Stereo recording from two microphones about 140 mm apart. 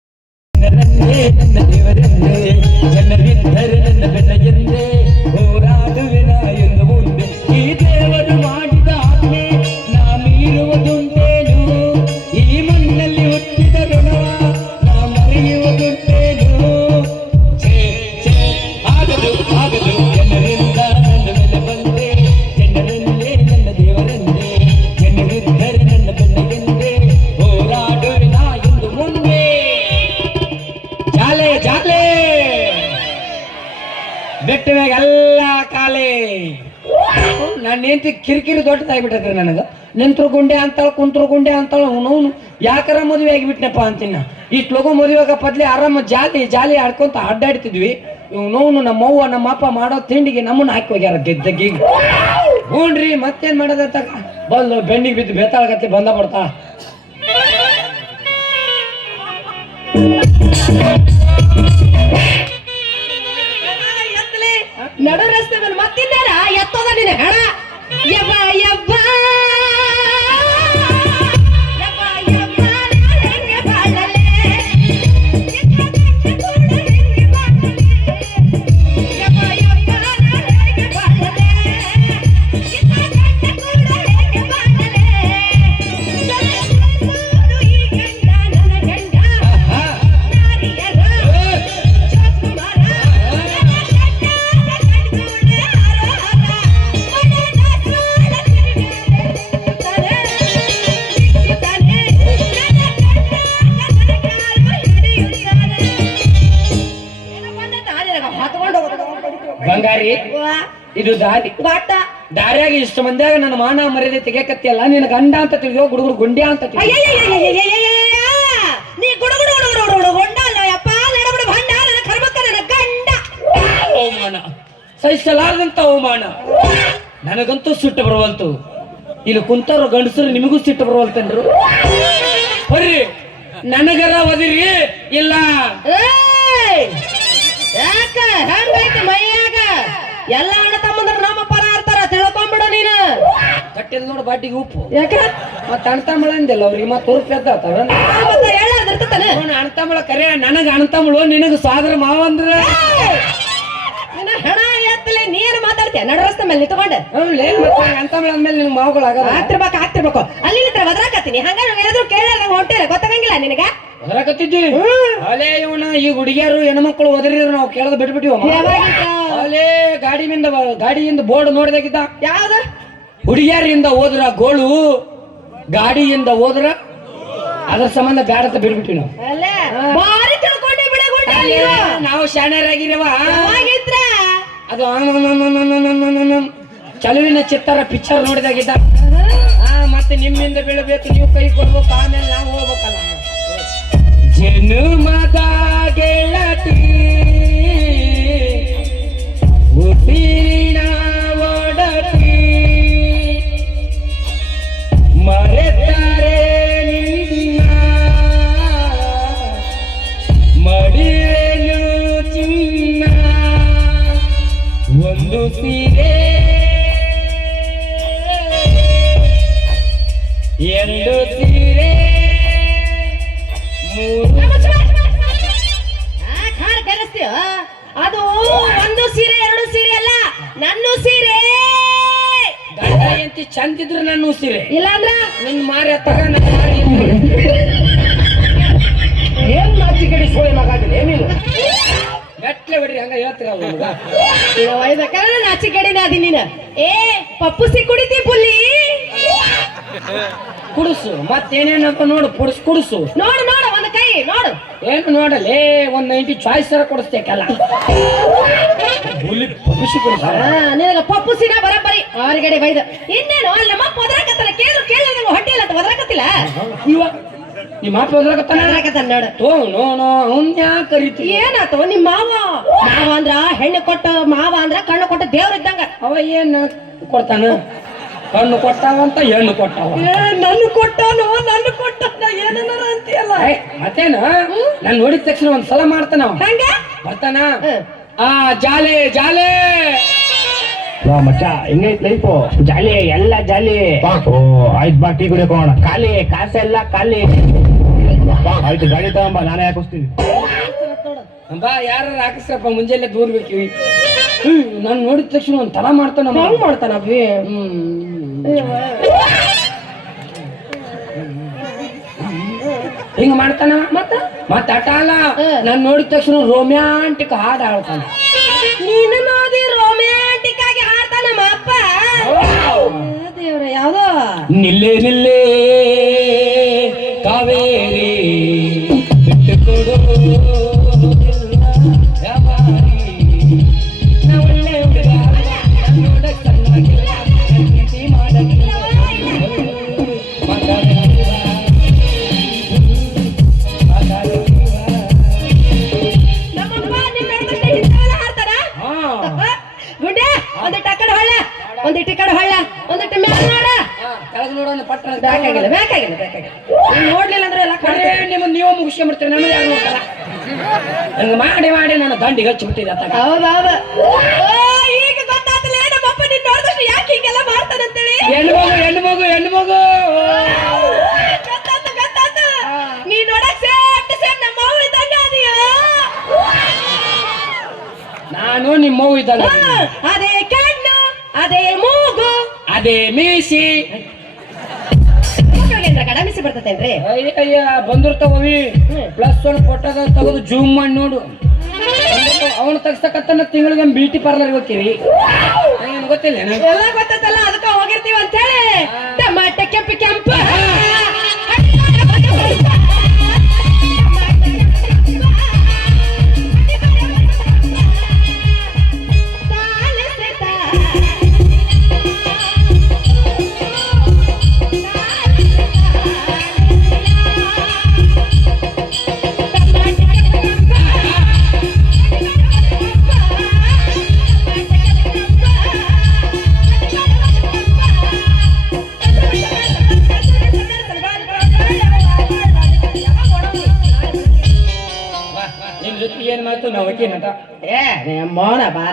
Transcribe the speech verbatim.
ನಾನೇಂತಿ ಕಿರಿಕಿರಿ ದೊಡ್ಡದಾಗಿಬಿಟ್ಟೈತ್ರಿ ನನಗೆ. ನಿಂತರು ಗುಂಡೆ ಅಂತಾಳ ಕುಂತರು ಗುಂಡೆ ಅಂತಾಳ ಅವನು ಯಾಕಾರ ಮದುವೆ ಆಗಿಬಿಟ್ನಪ್ಪ ಅಂತೀನಿ ನಾ. ಇಷ್ಟು ಲಗು ಮದುವೆಗ ಪದ್ಲಿ ಆರಾಮ ಜಾಲಿ ಜಾಲಿ ಆಡ್ಕೊಂತ ಅಡ್ಡಾಡ್ತಿದ್ವಿ. ಇವನವನು ನಮ್ಮ ಅವ್ವ ನಮ್ಮ ಅಪ್ಪ ಮಾಡೋ ತಿಂಡಿಗೆ ನಮ್ಮನ್ನ ಹಾಕಿ ಹೋಗ್ಯಾರ ಗೆದ್ದಗಿಗೆ. ಹ್ಞೂನ್ರಿ ಮತ್ತೇನ್ ಮಾಡೋದ ತಗ ಬಂದು ಬೆಣ್ಣಿಗೆ ಬಿದ್ದು ಬೇತಾಳಗತ್ತೆ ಬಂದ ಬರ್ತಾ ನಡು ರಸ್ತೆ ಮೇಲೆ ಮತ್ತಿದ್ದಾರ ಎತ್ತೋದ ನೀನು ಹೆಣ ಯಬ್ಬ ಯಬ್ಬ ಬಂಗಾರಿ ಇದು ದಾರಿ ದಾರಿಯಾಗಿ ಇಷ್ಟು ಮಂದಿಯಾಗ ನನ್ನ ಮಾನ ಮರ್ಯಾದೆ ತೆಗೆಕತ್ತಿಯಲ್ಲ. ನಿನ್ನ ಗಂಡ ಅಂತ ತಿಳಿಯೋ ಗುಡುಗುಡು ಗುಂಡ್ಯಾ ಅಂತ ಅವಮಾನ ಸಹಿಸಲಾರದಂತ ಅವಮಾನ ನನಗಂತೂ ಸಿಟ್ಟು ಬರುವಂತು. ಇಲ್ಲಿ ಕುಂತವ್ರು ಗಂಡಸರು ನಿಮಗೂ ಸಿಟ್ಟು ಬರುವಲ್ತಂದ್ರು. ಬರ್ರಿ ನನಗರ ಒದಿರಿ ಇಲ್ಲ ಯಾಕ ಹೆಂಗೈತಿ ಮೈಯಾಗ ಎಲ್ಲ ಅಣ್ಣ ತಮ್ಮಂದ್ರ ನಮ್ಮ ಪರ ಇರ್ತಾರ ತಿಳ್ಕೊಂಡ್ಬಿಡ ನೀನು. ಕಟ್ಟಿಲ್ ನೋಡು ಬಾಟಿಗೆ ಉಪ್ಪು ಯಾಕ ಮತ್ತ ಅಣ್ತಂಬಳ ಅಂದಿಲ್ಲ ಅವ್ರಿಗೆ ಮತ್ತ ಉರುಪ್ ಎದ್ದಾತಾರ ಅಣ್ತಂಬಳ ಕರೆ ನನಗ ಅಣ್ತಂಬಳು ನಿನಗ ಸಾದ್ರ ಮಾವ ಅಂದ್ರೆ ಹೆಣ ಎತ್ತಲೆ ನೀನು ಮಾತಾಡ್ತೀಯ ನಡು ರಸ್ತೆ ಮೇಲೆ ನಿಂತ್ಕೊಂಡೆ. ಅಣ್ತಂಬಳ ಅಂದ್ಮೇಲೆ ನಿನ್ ಮಾವುಗಳು ಆಗ ಆಗ್ತಿರ್ಬೇಕು ಆಗ್ತಿರ್ಬೇಕು ಅಲ್ಲಿ ನಿಂತ್ರ ಬದ್ರಾಕತ್ತೀನಿ ಹಂಗ ಏನಾದ್ರು ಕೇಳಿದ್ರೆ ಹೊಂಟಿಲ್ಲ ಗೊತ್ತಾಗಂಗಿಲ್ಲ ನಿನಗ ಹೊರಕತ್ತಿದ್ವಿ. ಅಲೇ ಇವನ ಈ ಹುಡುಗಿಯರು ಹೆಣ್ಮಕ್ಳು ಒದರಿದ್ರು ನಾವು ಕೇಳೋದು ಬಿಟ್ಬಿಟ್ಟಿವ. ಅಲೇ ಗಾಡಿಯಿಂದ ಗಾಡಿಯಿಂದ ಬೋರ್ಡ್ ನೋಡಿದಾಗಿದ್ದ ಯಾವ್ದ ಹುಡುಗಿಯರಿಂದ ಹೋದ್ರ ಗೋಳು ಗಾಡಿಯಿಂದ ಹೋದ್ರ ಅದ್ರ ಸಂಬಂಧ ಬ್ಯಾಡತ್ತ ಬಿಡ್ಬಿಟ್ಟಿವಿ ನಾವು. ನಾವು ಶಾಣ್ಯರಾಗಿರವ ಅದು ಚಲುವಿನ ಚಿತ್ತರ ಪಿಕ್ಚರ್ ನೋಡಿದಾಗಿದ್ದ. ಮತ್ತೆ ನಿಮ್ಮಿಂದ ಬೀಳಬೇಕು ನೀವು ಕೈ ಕೊಡ್ಬೇಕು ಆಮೇಲೆ ನಾವು ಹೋಗ್ಬೇಕಲ್ಲ. ಜನುಮದ ಗೆಳತಿ ಹುಟ್ಟಿನ ಒಡತಿ ಮರೆತಾರೆ ನಿನ್ನ ಮಡಿವೇನು ಚಿನ್ನ ಒಂದು ಸೀರೆ ಎರಡು ಸೀರೆ ಮೂರು ಅದು ಒಂದು ಸೀರೆ ಎರಡು ಸೀರೆ ಅಲ್ಲ, ನನ್ನ ಸೀರೆ. ಗಂಡ ಎಂತಿ ಚಂದ ಇದ್ರು ನನ್ನ ಸೀರೆ, ಇಲ್ಲಾಂದ್ರ ನಿನ್ ಮಾರಿ ತಗ ಮಾರಿ ಏನ್ ನಾಚಿ ಕಡೆ ಸೋಳೆ ಮಗಾಡಿಲ್ಲ ಏನಿಲ್ಲ. ಮೆಟ್ಲೆ ಬಿಡ್ರಿ ಹಂಗ ಹೇಳ್ತೀರ ಅವ್ರು ನಾಚಿ ಕಡೆನ ಅದಿ ನೀನ. ಏ ಪಪ್ಪುಸಿ ಕುಡಿತಿ ಪುಲ್ಲಿ ಕುಡಿಸು, ಮತ್ತೇನೇನಪ್ಪ ನೋಡು ಪುಡಿಸ್ ಕುಡಿಸು. ನೋಡು ನೋಡು ಒಂದ್ ಕೈ ನೋಡು. ಏನು ನೋಡಲೇ, ಒಂದ್ ನೈಂಟಿ ಚಾಯ್ಸ್ ತರ ಕೊಡಿಸ್ತೇಕಲ್ಲ. ಪಪ್ಪುಸಿ ಕುಡಿಸ ನಿನಗ ಪಪ್ಪುಸಿನ ಬರಬರಿ ಆರ್ಗಡೆ ಬೈದ. ಇನ್ನೇನು ಅಲ್ಲಿ ನಮ್ಮ ಅಪ್ಪ ಒದರಾಕತ್ತಲ್ಲ, ಕೇಳು ಕೇಳು ನಿಮ್ಗೆ ಹೊಟ್ಟೆ ಇಲ್ಲ ಅಂತ ಒದರಾಕತ್ತಿಲ್ಲ. ಇವಾಗ ನಿಮ್ಮ ಅಪ್ಪ ಒದರಾಕತ್ತಾನ ಒದರಾಕತ್ತಾನ ನೋಡ. ತೋ ನೋ ನೋ ಅವ್ನ್ ಯಾಕೆ ಕರೀತಿ? ಏನಾತು ನಿಮ್ಮ ಮಾವ? ಮಾವ ಅಂದ್ರ ಹೆಣ್ಣು ಕೊಟ್ಟ, ಮಾವ ಅಂದ್ರ ಕಣ್ಣು ಕೊಟ್ಟ ದೇವ್ರ ಇದ್ದಂಗ. ಅವ ಏನ್ ಕೊಡ್ತಾನ? ಕಣ್ಣು ಕೊಟ್ಟಾವಂತ ಹೆಣ್ಣು ಕೊಟ್ಟಾವ. ನನ್ನ ಕೊಟ್ಟಾನು ನನ್ನ ಕೊಟ್ಟಾನ ಏನಾರ ಅಂತೀಯಲ್ಲ. ಮತ್ತೇನ ನಾನು ನೋಡಿದ ತಕ್ಷಣ ಒಂದ್ ಸಲ ಮಾಡ್ತಾನ ಹಂಗ ಬರ್ತಾನ. ಆ ಜಾಲೆ ಜಾಲೆ ಮಚ್ಚ ಹಿಂಗೈತ್ ಲೈಫು. ಜಾಲಿ ಎಲ್ಲ ಜಾಲಿ. ಆಯ್ತು ಬಾ ಟೀ ಕುಡಿಯೋಣ. ಖಾಲಿ ಕಾಸೆಲ್ಲ ಖಾಲಿ. ಆಯ್ತು ಗಾಡಿ ತಗೊಂಬ, ನಾನೇ ಹಾಕಿಸ್ತೀನಿ ಬಾ. ಯಾರು ಹಾಕಿಸ್ರಪ್ಪ, ಮುಂಜಾನೆ ದೂರ ಬೇಕಿವಿ. ನಾನು ನೋಡಿದ ತಕ್ಷಣ ಒಂದ್ ತರ ಮಾಡ್ತಾನ ಮಾಡ್ತಾನ. ಹಿಂಗ ಮಾಡ್ತಾನ. ಮತ್ತ ಮತ್ತ ಆಟ ಅಲ್ಲ, ನಾನ್ ನೋಡಿದ ತಕ್ಷಣ ರೊಮ್ಯಾಂಟಿಕ್ ಹಾಡು ಹಾಡ್ತಾನ. ನೀನು ನೋಡಿ ರೊಮ್ಯಾಂಟಿಕ್ ಆಗಿ ಹಾಡ್ತಾನ ನಮ್ಮ ಅಪ್ಪ. ದೇವ್ರ ಯಾವ್ದೋ ನಿಲ್ಲೆ ನಿಲ್ಲೆ ಕಾವೇರಿ ಬಿಟ್ಟು ಕೊಡು ಒಂದಿಟ್ಟು ಕಡೆ ಹೊಳ್ಳ ಒಂದಿಟ್ಟು ಮ್ಯಾಲ ನೋಡ. ನೋಡೋಣ ಪಟ್ಟ ಬೇಕಾಗಿಲ್ಲ ಬೇಕಾಗಿಲ್ಲ ಬೇಕಾಗಿಲ್ಲ. ನೋಡ್ಲಿಲ್ಲ ಅಂದ್ರೆ ಎಲ್ಲ ಕಡೆ ನಿಮ್ಮ ನೀವು ಮುಗಿಸ್ಕೊಂಡ್ಬಿಡ್ತೀರಿ. ನಮ್ಮ ಯಾರು ನೋಡಲ್ಲ. ಹಂಗ ಮಾಡಿ ಮಾಡಿ ನಾನು ದಂಡಿಗೆ ಹಚ್ಚಿಬಿಟ್ಟಿದ್ದೆ. ಹೌದೌದು. ಈಗ ಗೊತ್ತಾಗ್ತಿಲ್ಲ ನಮ್ಮಪ್ಪ ನೀನ್ ನೋಡಿದಷ್ಟು ಯಾಕೆ ಹಿಂಗೆಲ್ಲ ಮಾಡ್ತಾನಂತೇಳಿ. ಹೆಣ್ಣು ಮಗು ಹೆಣ್ಣು ಮಗು ಹೆಣ್ಣು ಮಗು ಗೊತ್ತಾತು ಗೊತ್ತಾತು. ನೀ ನೋಡಕ್ ಸೇಮ್ ಸೇಮ್ ನಮ್ಮ ಅವ್ವ ಇದ್ದಂಗ ಅದೀಯ. ನಾನು ನಿಮ್ಮ ಅವ್ವ ಇದ್ದಂಗ. ಅದೇ ಕಣ್ಣು, ಅದೇ ಮೂಗು, ಅದೇ ಮೀಸಿ. ಕಡ ಮೀಸಿ ಬರ್ತೇನ್ರಿ. ಅಯ್ಯ ಬಂದಿರ್ತಾವವಿ. ಪ್ಲಸ್ ಒನ್ ಫೋಟೋದ ತೆಗೆದು ಜೂಮ್ ಮಾಡಿ ನೋಡು. ಅವನು ತಗ್ಸಕತ್ತನ ತಿಂಗಳಿಗೆ ಬ್ಯೂಟಿ ಪಾರ್ಲರ್ ಹೋಗ್ತೀವಿ. ಏನ್ ಗೊತ್ತಿಲ್ಲ ಎಲ್ಲ ಗೊತ್ತಲ್ಲ, ಅದಕ್ಕ ಹೋಗಿರ್ತೀವಿ ಅಂತ ಹೇಳಿ. ಟಮಾಟೆ ಕೆಂಪು ಕೆಂಪು ಏನ್ ಮಾತು ನಾವಕೇನಂತ. ಏ ಮೋನ ಬಾ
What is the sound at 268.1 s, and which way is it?
A woman's voice, 75° left (ahead or behind).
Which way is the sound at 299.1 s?
70° left (ahead or behind).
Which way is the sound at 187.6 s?
50° left (ahead or behind).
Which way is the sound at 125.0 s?
75° left (ahead or behind).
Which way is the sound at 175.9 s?
15° left (ahead or behind).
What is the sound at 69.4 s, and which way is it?
Music, 75° left (ahead or behind).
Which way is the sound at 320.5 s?
80° left.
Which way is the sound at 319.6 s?
75° left (ahead or behind).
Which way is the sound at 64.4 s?
70° left (ahead or behind).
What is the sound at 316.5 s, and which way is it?
A man's voice, 70° left (ahead or behind).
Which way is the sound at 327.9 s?
75° left (ahead or behind).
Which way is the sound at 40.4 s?
70° left (ahead or behind).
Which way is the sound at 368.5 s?
70° left (ahead or behind).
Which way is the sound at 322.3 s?
70° left (ahead or behind).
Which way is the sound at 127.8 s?
70° left (ahead or behind).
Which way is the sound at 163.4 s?
75° left (ahead or behind).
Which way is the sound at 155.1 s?
75° left (ahead or behind).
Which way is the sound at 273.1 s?
70° left (ahead or behind).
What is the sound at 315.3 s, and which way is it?
A man's voice, 15° left (ahead or behind).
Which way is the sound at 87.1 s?
70° left (ahead or behind).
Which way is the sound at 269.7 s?
15° left (ahead or behind).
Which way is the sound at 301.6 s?
75° left (ahead or behind).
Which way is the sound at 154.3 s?
70° left (ahead or behind).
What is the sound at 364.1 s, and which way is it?
A man's voice, 70° left (ahead or behind).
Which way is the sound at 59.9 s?
75° left (ahead or behind).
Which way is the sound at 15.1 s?
70° left (ahead or behind).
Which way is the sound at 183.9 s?
80° left.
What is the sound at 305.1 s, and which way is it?
A man's voice, 75° left (ahead or behind).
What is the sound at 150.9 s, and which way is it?
A man's voice, 65° left (ahead or behind).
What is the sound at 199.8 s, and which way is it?
Music, 70° left (ahead or behind).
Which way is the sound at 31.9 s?
65° left (ahead or behind).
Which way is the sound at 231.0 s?
85° left.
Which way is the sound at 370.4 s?
80° left.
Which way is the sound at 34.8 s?
65° left (ahead or behind).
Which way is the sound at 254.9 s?
75° left (ahead or behind).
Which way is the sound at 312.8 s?
15° left (ahead or behind).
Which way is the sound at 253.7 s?
75° left (ahead or behind).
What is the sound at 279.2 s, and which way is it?
A woman's voice, 70° left (ahead or behind).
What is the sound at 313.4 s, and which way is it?
A man's voice, 70° left (ahead or behind).